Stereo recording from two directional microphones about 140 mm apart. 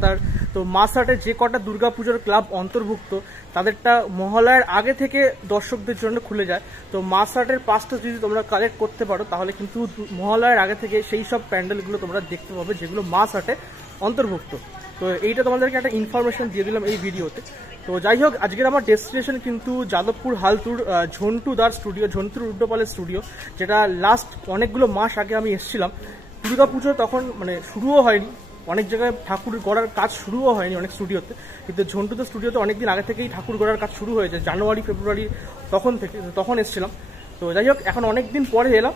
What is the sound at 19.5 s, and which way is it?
Speech, 15° right (ahead or behind).